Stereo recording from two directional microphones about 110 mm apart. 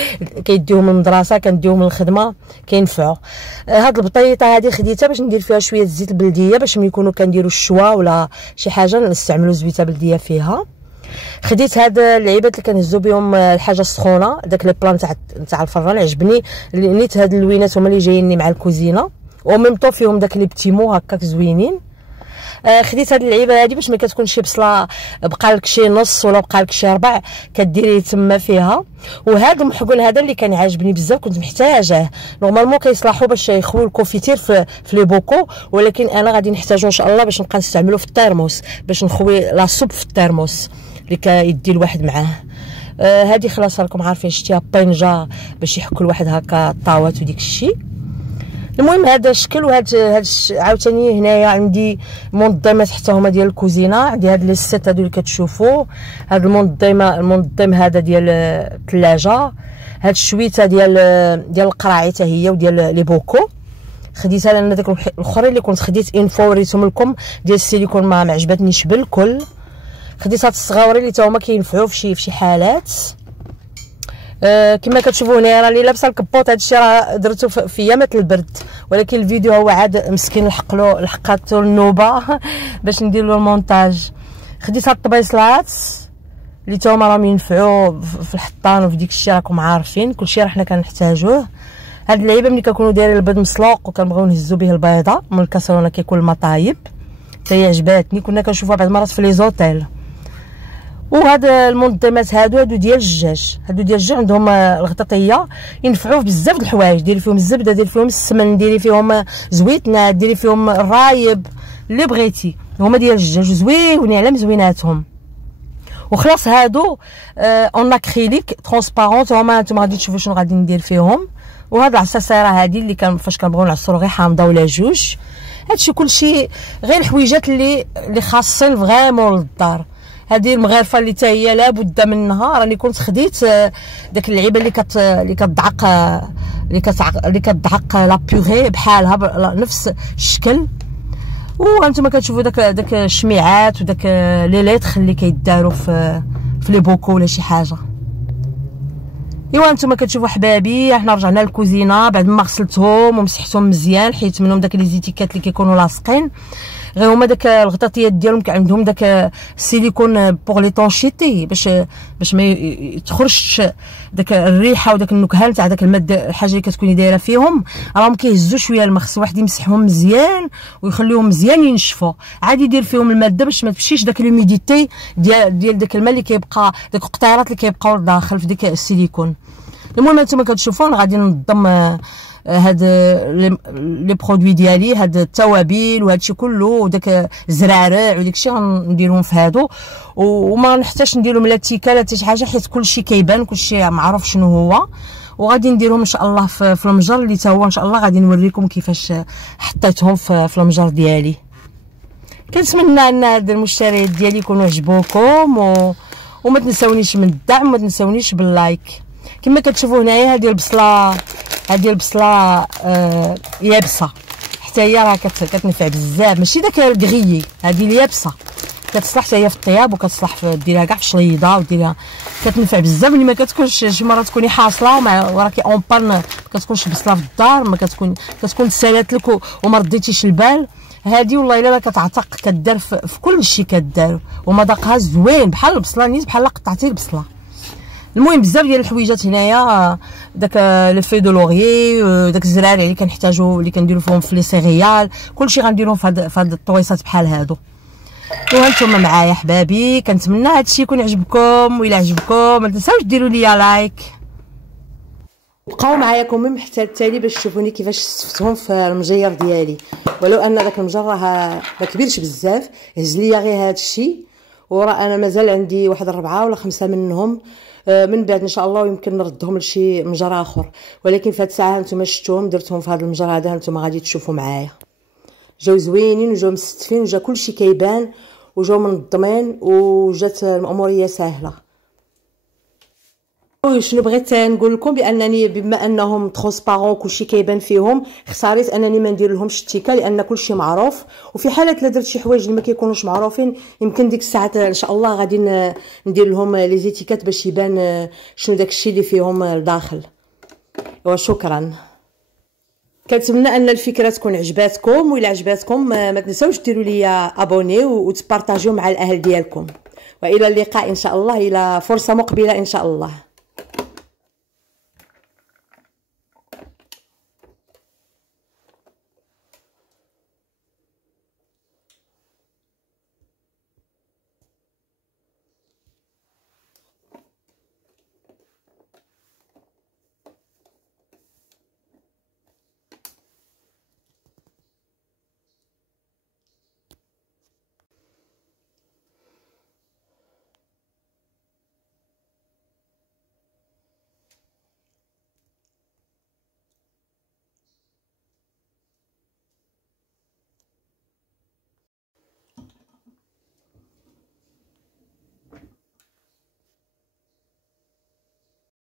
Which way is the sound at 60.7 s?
40° right (ahead or behind).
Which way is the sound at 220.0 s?
50° right (ahead or behind).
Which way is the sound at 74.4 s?
50° right (ahead or behind).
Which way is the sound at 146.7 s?
30° right (ahead or behind).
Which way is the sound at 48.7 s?
40° right (ahead or behind).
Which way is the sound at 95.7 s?
15° right (ahead or behind).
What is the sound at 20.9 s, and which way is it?
Speech, 30° right (ahead or behind).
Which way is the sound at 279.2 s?
40° right (ahead or behind).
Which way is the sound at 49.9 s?
30° right (ahead or behind).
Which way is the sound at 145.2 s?
25° right (ahead or behind).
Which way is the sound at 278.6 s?
30° right (ahead or behind).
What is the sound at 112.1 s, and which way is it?
Speech, 15° right (ahead or behind).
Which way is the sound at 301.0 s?
45° right (ahead or behind).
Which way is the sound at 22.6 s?
55° right (ahead or behind).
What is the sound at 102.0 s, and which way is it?
A woman's voice, 20° right (ahead or behind).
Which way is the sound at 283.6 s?
45° right (ahead or behind).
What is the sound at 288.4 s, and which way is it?
Speech, 35° right (ahead or behind).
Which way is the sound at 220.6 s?
65° right (ahead or behind).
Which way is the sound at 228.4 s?
40° right (ahead or behind).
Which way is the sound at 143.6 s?
5° right (ahead or behind).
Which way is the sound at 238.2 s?
25° right (ahead or behind).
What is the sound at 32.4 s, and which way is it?
Speech, 30° right (ahead or behind).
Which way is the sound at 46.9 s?
40° right (ahead or behind).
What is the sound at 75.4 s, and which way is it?
Speech, 30° right (ahead or behind).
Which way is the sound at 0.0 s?
45° right (ahead or behind).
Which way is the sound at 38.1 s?
80° right.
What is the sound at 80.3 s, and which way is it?
Speech, 55° right (ahead or behind).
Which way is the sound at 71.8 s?
30° right (ahead or behind).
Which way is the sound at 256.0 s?
45° right (ahead or behind).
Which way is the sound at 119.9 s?
20° right (ahead or behind).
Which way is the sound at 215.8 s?
45° right (ahead or behind).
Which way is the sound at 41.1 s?
70° right (ahead or behind).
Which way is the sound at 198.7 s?
45° right (ahead or behind).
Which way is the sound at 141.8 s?
20° right (ahead or behind).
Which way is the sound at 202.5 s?
55° right (ahead or behind).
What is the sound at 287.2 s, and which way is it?
Speech, 45° right (ahead or behind).